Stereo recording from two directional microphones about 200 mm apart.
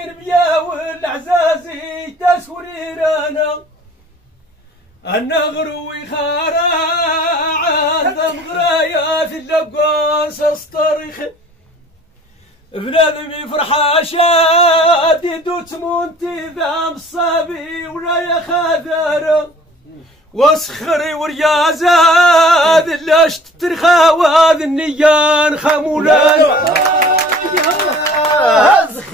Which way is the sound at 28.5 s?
5° right (ahead or behind).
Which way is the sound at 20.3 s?
Centre (ahead or behind).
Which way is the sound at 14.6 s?
30° left (ahead or behind).